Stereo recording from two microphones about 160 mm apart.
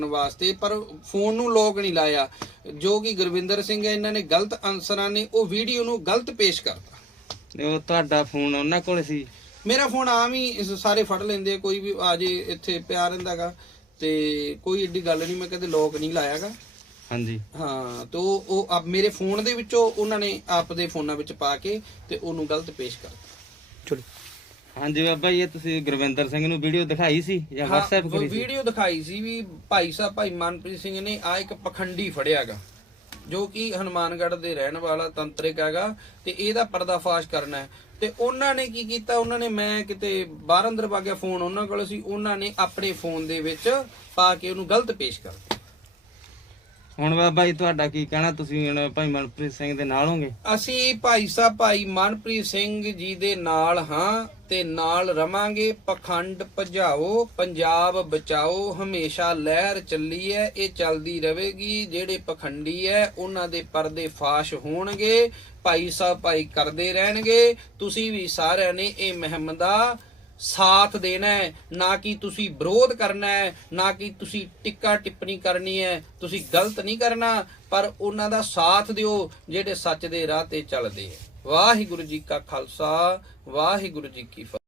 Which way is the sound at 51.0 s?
40° left (ahead or behind).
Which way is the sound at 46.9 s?
75° left (ahead or behind).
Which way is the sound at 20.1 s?
40° left (ahead or behind).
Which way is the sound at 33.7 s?
35° left (ahead or behind).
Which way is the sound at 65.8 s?
40° left (ahead or behind).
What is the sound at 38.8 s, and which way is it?
A man's voice, 30° left (ahead or behind).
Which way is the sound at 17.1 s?
60° left (ahead or behind).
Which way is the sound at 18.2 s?
35° left (ahead or behind).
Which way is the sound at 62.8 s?
40° left (ahead or behind).